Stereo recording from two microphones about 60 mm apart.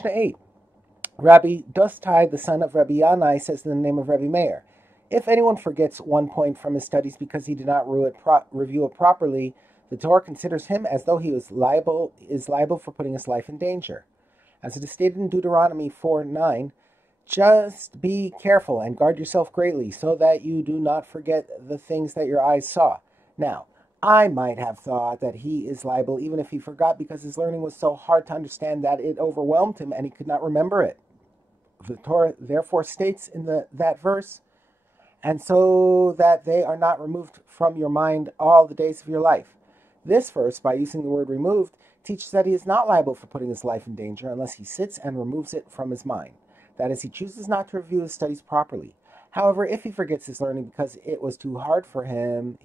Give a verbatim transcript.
eight. Rabbi Dostai, the son of Rabbi Yanai, says in the name of Rabbi Meir, if anyone forgets one point from his studies because he did not it pro- review it properly, the Torah considers him as though he was liable is liable for putting his life in danger. As it is stated in Deuteronomy four nine, just be careful and guard yourself greatly so that you do not forget the things that your eyes saw. Now, I might have thought that he is liable even if he forgot because his learning was so hard to understand that it overwhelmed him and he could not remember it. The Torah therefore states in the that verse, and so that they are not removed from your mind all the days of your life. This verse, by using the word removed, teaches that he is not liable for putting his life in danger unless he sits and removes it from his mind. That is, he chooses not to review his studies properly. However, if he forgets his learning because it was too hard for him,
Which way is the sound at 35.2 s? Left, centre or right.
Right.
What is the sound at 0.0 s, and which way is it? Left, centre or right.
Speech, right.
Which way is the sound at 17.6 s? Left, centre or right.
Right.